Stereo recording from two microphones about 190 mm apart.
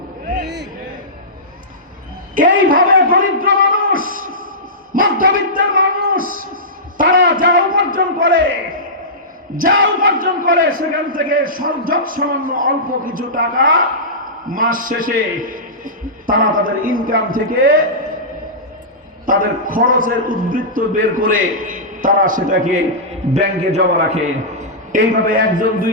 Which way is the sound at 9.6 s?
50° right (ahead or behind).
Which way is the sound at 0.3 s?
65° right (ahead or behind).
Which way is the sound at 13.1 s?
45° right (ahead or behind).